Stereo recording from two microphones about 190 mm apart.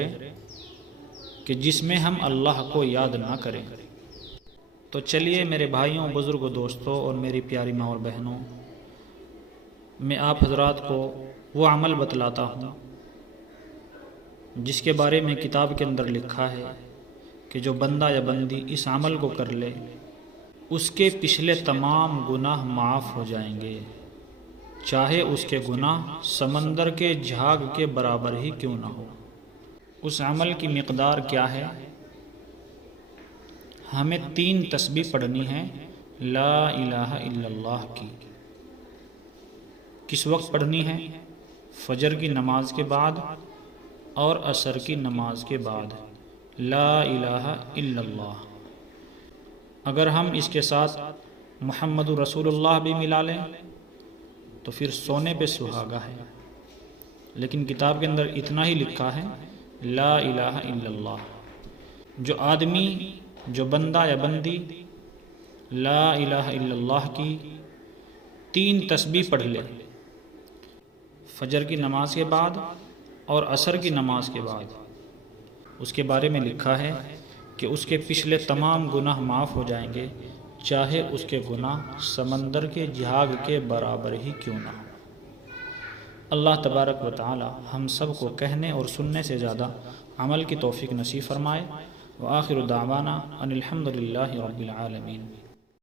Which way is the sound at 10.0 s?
40° right (ahead or behind).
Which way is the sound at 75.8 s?
35° right (ahead or behind).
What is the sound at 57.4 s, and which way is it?
A man's voice, 35° right (ahead or behind).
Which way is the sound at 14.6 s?
40° right (ahead or behind).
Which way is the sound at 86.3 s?
40° right (ahead or behind).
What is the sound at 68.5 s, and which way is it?
A man's voice, 35° right (ahead or behind).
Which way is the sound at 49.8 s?
40° right (ahead or behind).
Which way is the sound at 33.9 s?
40° right (ahead or behind).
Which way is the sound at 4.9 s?
40° right (ahead or behind).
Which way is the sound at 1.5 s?
40° right (ahead or behind).